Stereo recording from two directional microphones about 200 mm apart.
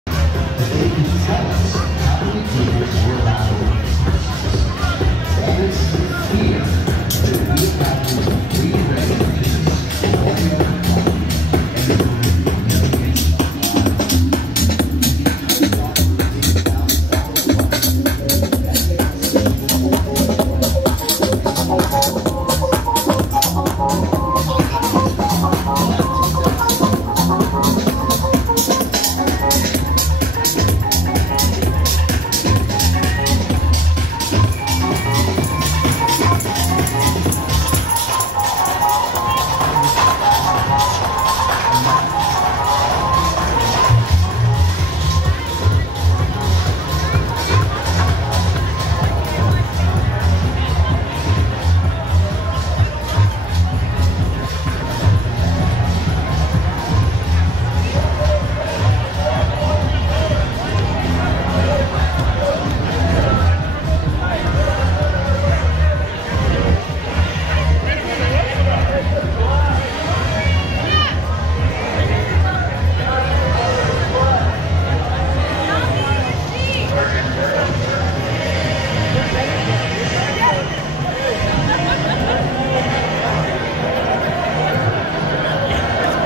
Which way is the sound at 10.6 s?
45° left (ahead or behind).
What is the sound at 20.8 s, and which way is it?
Music, 25° left (ahead or behind).